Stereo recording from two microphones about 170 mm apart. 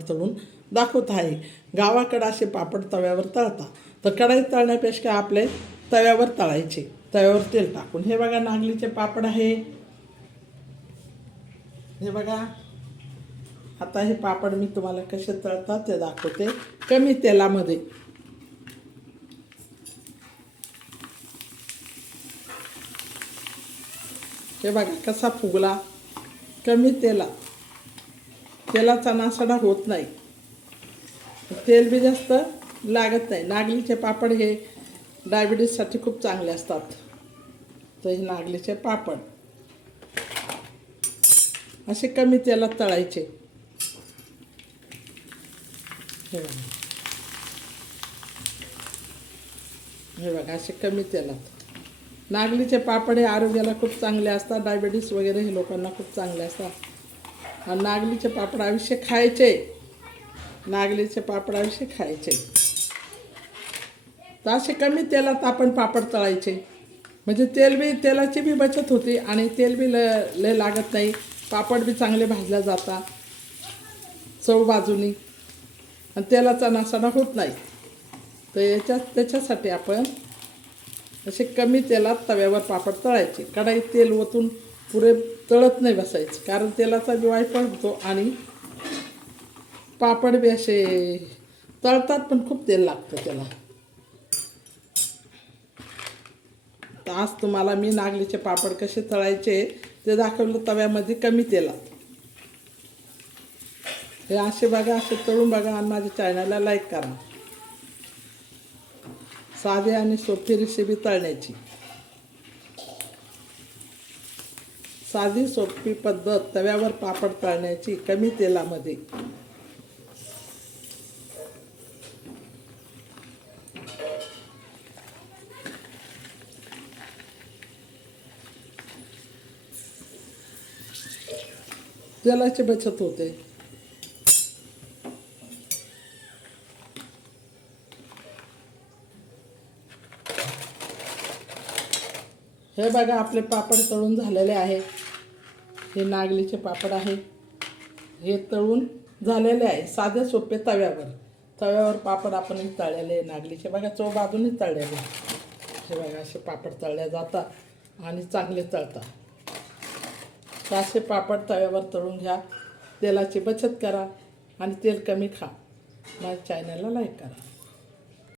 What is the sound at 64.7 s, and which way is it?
Speech, 15° right (ahead or behind).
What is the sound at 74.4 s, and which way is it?
A woman's voice, 20° right (ahead or behind).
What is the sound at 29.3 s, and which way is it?
Stir, 15° right (ahead or behind).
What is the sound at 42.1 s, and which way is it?
Speech, 10° right (ahead or behind).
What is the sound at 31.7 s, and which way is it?
Stir, 15° right (ahead or behind).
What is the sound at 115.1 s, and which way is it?
Speech, 10° right (ahead or behind).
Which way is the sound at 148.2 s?
45° right (ahead or behind).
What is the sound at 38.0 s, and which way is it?
Stir, 15° right (ahead or behind).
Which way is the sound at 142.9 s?
10° right (ahead or behind).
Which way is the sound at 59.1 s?
20° right (ahead or behind).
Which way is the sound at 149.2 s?
10° right (ahead or behind).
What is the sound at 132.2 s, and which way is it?
Speech, 20° right (ahead or behind).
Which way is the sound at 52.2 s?
15° right (ahead or behind).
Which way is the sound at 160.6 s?
5° right (ahead or behind).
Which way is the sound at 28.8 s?
20° right (ahead or behind).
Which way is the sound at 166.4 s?
10° right (ahead or behind).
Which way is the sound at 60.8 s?
15° right (ahead or behind).